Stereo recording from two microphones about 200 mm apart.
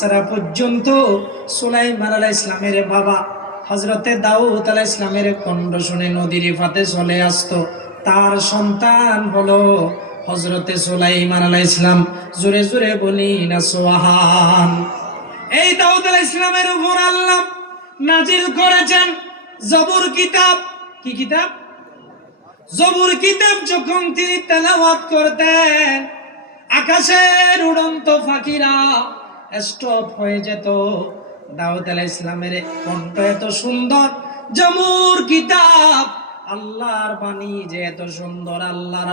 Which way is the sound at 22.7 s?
50° left (ahead or behind).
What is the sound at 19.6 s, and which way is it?
A man's voice, 50° left (ahead or behind).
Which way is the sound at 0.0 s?
50° left (ahead or behind).